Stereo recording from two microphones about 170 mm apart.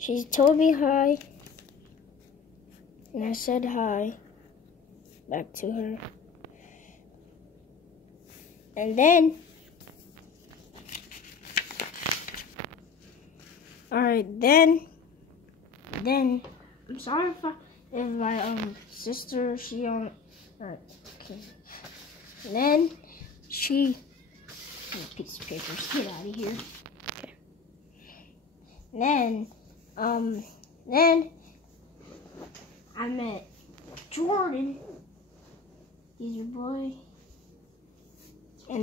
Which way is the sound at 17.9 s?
50° left (ahead or behind).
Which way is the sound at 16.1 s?
65° left (ahead or behind).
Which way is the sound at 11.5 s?
60° left (ahead or behind).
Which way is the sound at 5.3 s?
55° left (ahead or behind).